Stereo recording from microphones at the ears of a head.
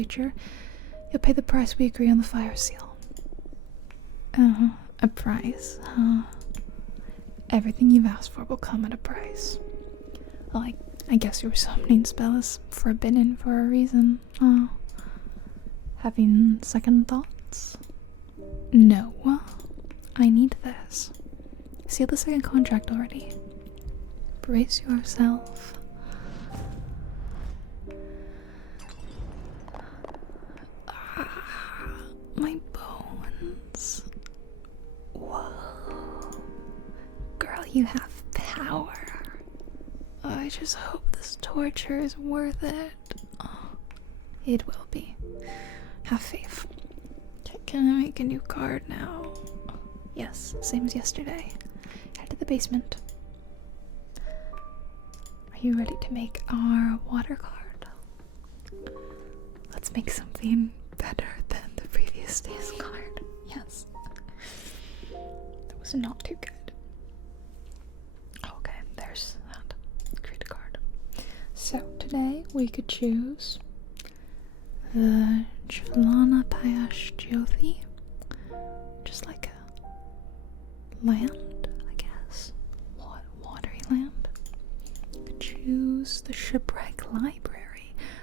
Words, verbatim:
future, you'll pay the price we agree on the fire seal. Uh-huh. A price, huh? Everything you've asked for will come at a price. Well, I, I guess your summoning spell is forbidden for a reason, huh? Having second thoughts? No. I need this. Seal the second contract already. Brace yourself. Ah, my bones. Whoa. Girl, you have power. I just hope this torture is worth it. Oh, it will be. Have faith. Can I make a new card now? Yes, same as yesterday. Head to the basement. Are you ready to make our water card? Let's make something better than the previous day's card. Yes. That was not too good. Okay, there's that. Create a card. So today we could choose the Chalana Payash Jyothi, just like a land, I guess. What watery land? Choose the Shipwreck Library.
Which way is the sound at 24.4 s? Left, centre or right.
Right.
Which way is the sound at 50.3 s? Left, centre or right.
Right.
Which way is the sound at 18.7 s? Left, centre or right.
Left.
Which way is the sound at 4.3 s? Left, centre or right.
Left.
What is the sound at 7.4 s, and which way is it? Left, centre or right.
Speech, right.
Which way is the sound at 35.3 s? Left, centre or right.
Right.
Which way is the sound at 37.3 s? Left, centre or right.
Right.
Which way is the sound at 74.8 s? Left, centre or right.
Left.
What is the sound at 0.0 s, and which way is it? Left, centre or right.
Speech, right.